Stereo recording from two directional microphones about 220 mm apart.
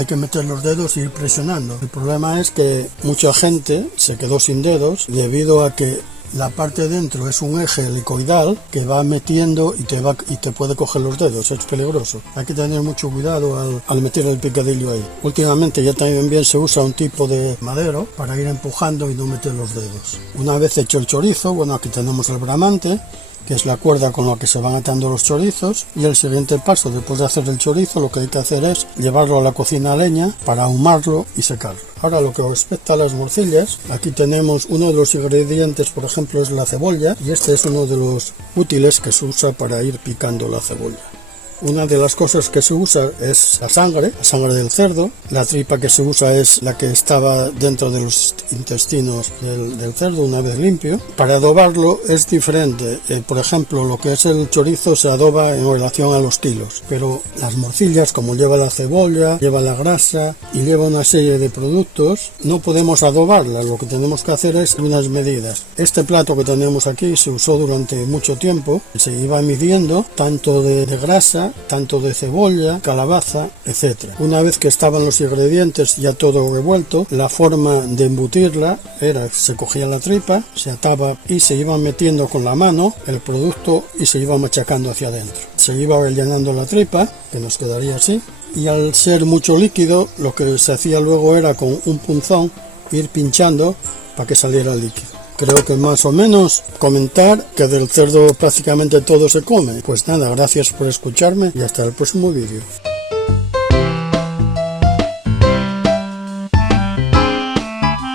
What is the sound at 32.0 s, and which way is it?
Speech, 30° right (ahead or behind).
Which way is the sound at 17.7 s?
15° right (ahead or behind).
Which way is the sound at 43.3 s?
35° right (ahead or behind).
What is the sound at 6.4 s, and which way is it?
Speech, 15° right (ahead or behind).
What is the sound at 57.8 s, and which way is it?
Speech, 30° right (ahead or behind).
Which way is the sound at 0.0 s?
20° right (ahead or behind).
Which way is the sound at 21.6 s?
20° right (ahead or behind).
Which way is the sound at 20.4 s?
25° right (ahead or behind).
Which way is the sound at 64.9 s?
30° right (ahead or behind).